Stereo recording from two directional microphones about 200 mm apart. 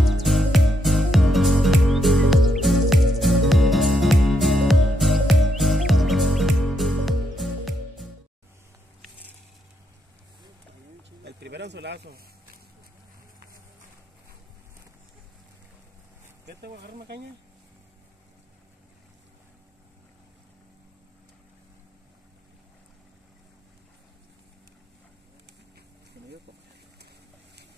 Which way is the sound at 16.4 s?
55° right (ahead or behind).